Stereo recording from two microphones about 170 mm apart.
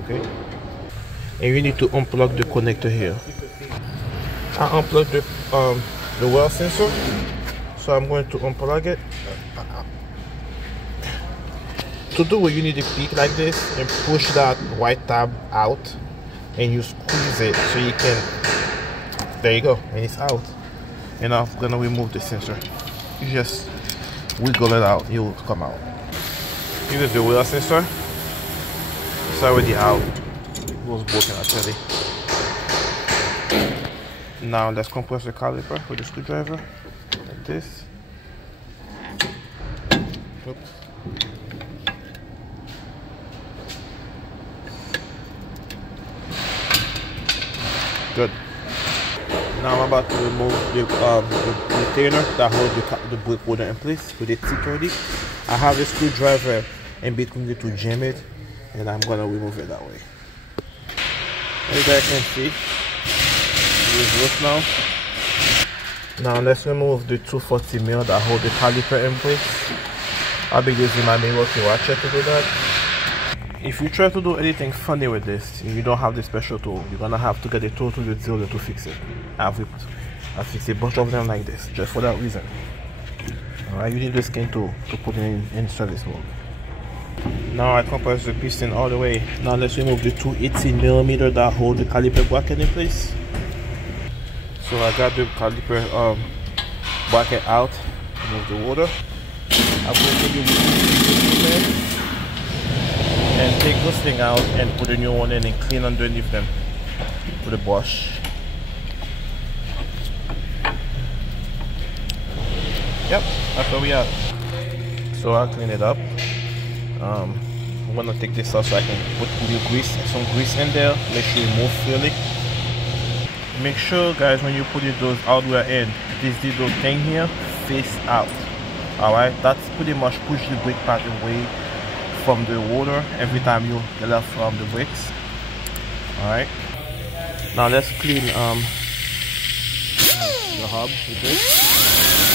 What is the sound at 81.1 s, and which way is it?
Speech, 15° right (ahead or behind).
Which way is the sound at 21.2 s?
5° left (ahead or behind).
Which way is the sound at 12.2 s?
Centre (ahead or behind).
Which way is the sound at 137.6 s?
10° right (ahead or behind).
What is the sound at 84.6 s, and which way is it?
Speech, centre (ahead or behind).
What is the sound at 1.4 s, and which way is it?
Speech, 5° left (ahead or behind).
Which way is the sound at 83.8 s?
15° right (ahead or behind).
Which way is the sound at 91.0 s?
35° right (ahead or behind).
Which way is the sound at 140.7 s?
15° right (ahead or behind).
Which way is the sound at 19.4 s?
5° left (ahead or behind).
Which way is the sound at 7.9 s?
10° right (ahead or behind).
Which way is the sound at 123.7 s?
5° right (ahead or behind).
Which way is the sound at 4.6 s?
Centre (ahead or behind).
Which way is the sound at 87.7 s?
10° right (ahead or behind).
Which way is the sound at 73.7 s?
20° right (ahead or behind).